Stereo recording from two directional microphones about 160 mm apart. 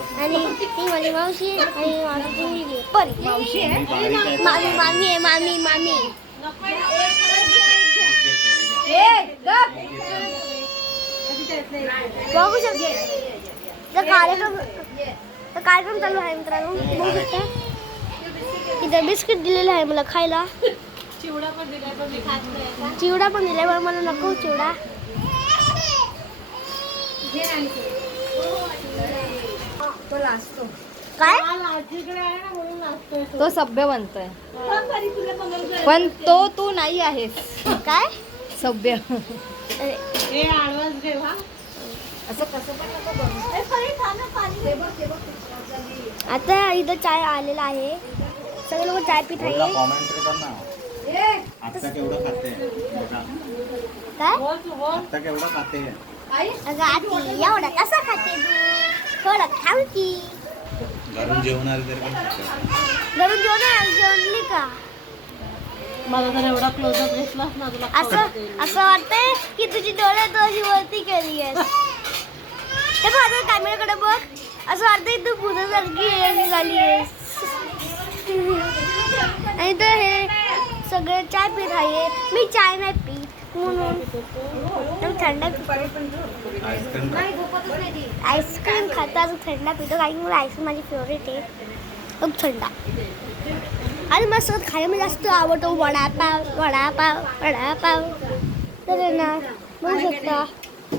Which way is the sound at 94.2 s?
5° left (ahead or behind).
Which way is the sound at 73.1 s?
10° left (ahead or behind).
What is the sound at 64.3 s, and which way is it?
Speech, 15° left (ahead or behind).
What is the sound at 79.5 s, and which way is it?
Speech, 5° left (ahead or behind).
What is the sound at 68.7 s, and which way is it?
Speech, 5° left (ahead or behind).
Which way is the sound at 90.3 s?
10° left (ahead or behind).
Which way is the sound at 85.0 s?
15° left (ahead or behind).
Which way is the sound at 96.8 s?
5° left (ahead or behind).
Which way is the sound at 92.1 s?
20° left (ahead or behind).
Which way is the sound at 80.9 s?
5° left (ahead or behind).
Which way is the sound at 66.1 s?
15° left (ahead or behind).